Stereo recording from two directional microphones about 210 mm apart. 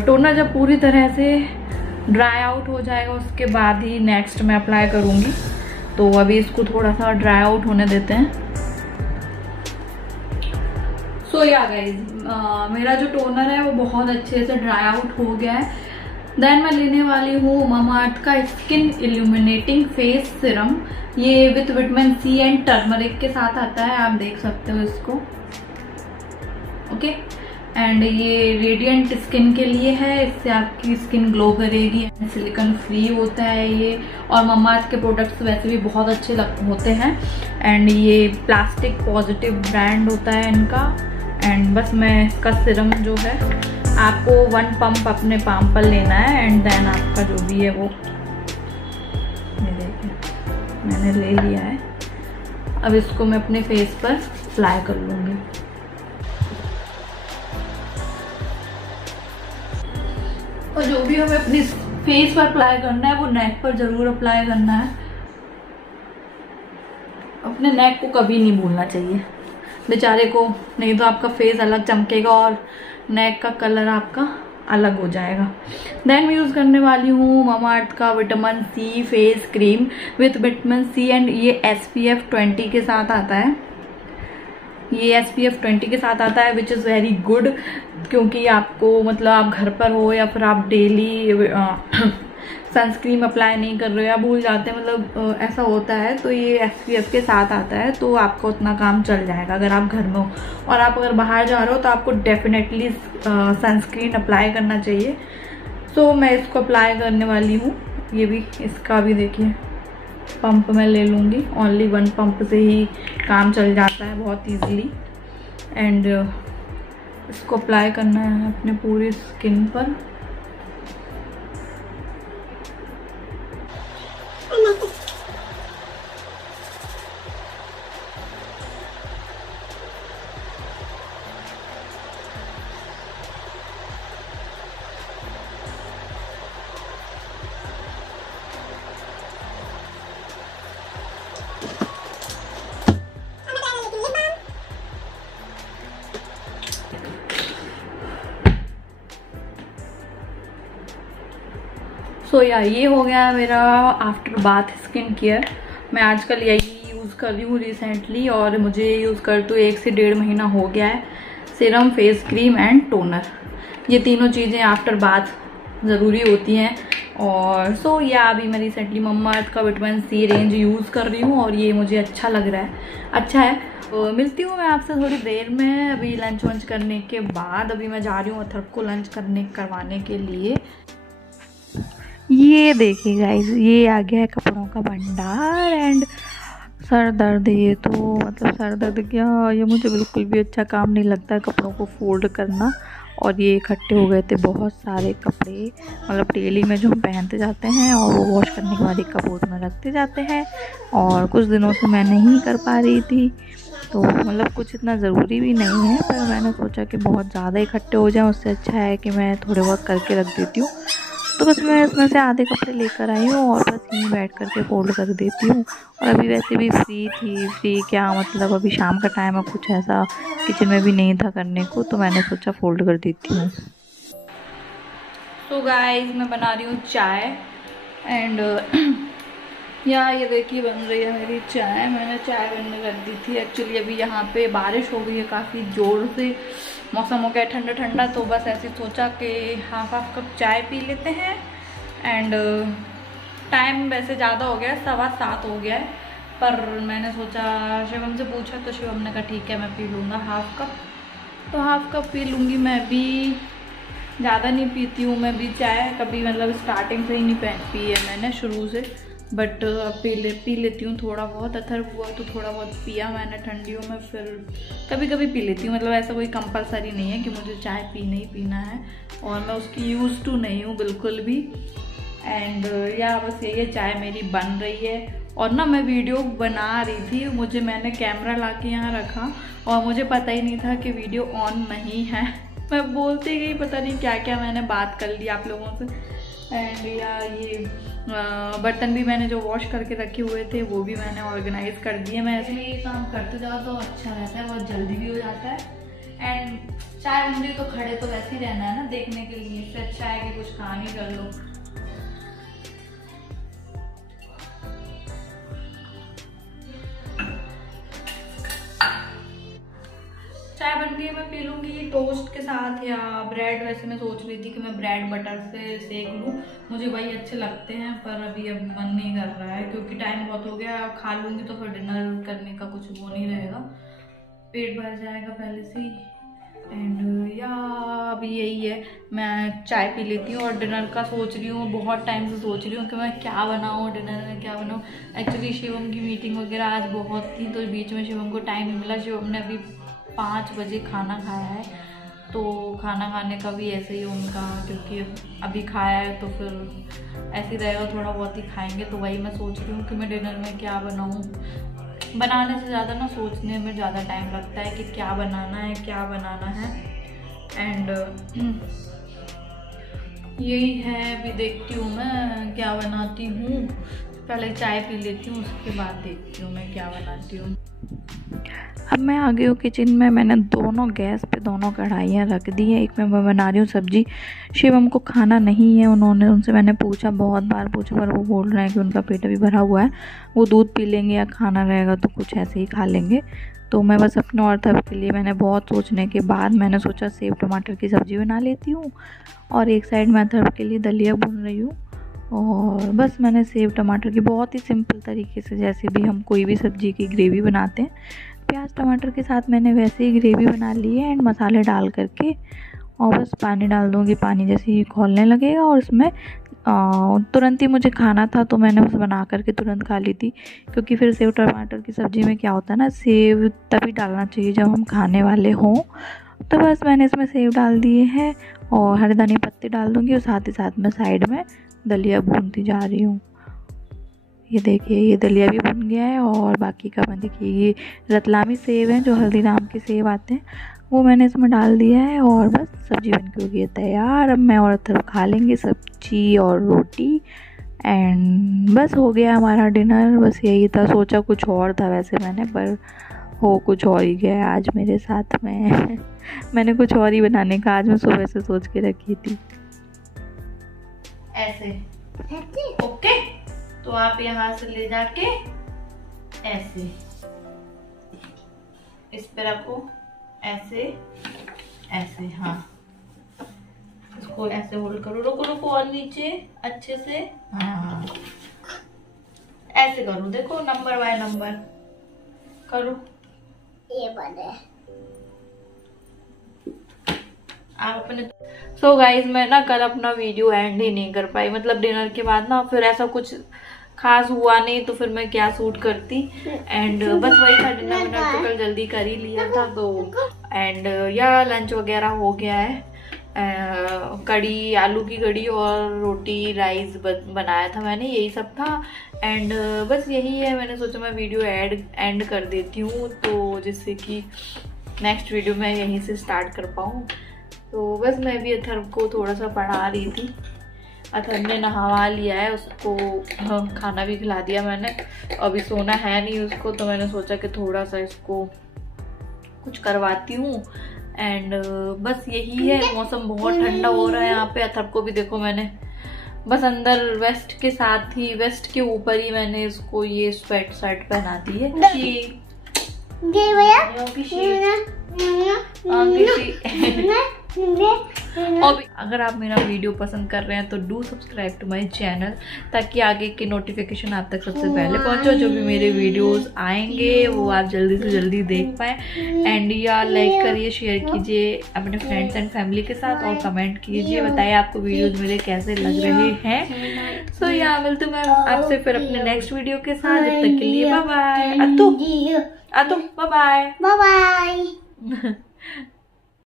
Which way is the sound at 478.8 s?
5° left (ahead or behind).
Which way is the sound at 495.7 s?
Centre (ahead or behind).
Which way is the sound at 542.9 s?
Centre (ahead or behind).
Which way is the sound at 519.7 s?
5° left (ahead or behind).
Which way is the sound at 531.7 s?
5° right (ahead or behind).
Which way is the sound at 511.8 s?
Centre (ahead or behind).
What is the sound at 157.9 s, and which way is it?
Speech, 5° right (ahead or behind).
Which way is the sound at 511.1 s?
30° left (ahead or behind).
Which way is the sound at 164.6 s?
Centre (ahead or behind).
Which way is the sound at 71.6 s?
15° right (ahead or behind).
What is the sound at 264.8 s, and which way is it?
A woman's voice, centre (ahead or behind).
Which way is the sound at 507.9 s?
Centre (ahead or behind).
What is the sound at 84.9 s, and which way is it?
A woman's voice, 5° left (ahead or behind).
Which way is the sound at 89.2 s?
5° right (ahead or behind).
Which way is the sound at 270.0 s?
10° left (ahead or behind).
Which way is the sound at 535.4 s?
Centre (ahead or behind).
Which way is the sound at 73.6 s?
Centre (ahead or behind).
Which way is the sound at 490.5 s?
10° left (ahead or behind).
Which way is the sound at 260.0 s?
10° right (ahead or behind).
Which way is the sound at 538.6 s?
Centre (ahead or behind).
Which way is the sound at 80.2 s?
Centre (ahead or behind).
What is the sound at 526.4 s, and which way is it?
Speech, 15° left (ahead or behind).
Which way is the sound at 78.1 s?
5° right (ahead or behind).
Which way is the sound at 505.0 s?
5° left (ahead or behind).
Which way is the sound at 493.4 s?
Centre (ahead or behind).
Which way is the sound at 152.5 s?
Centre (ahead or behind).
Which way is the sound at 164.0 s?
15° right (ahead or behind).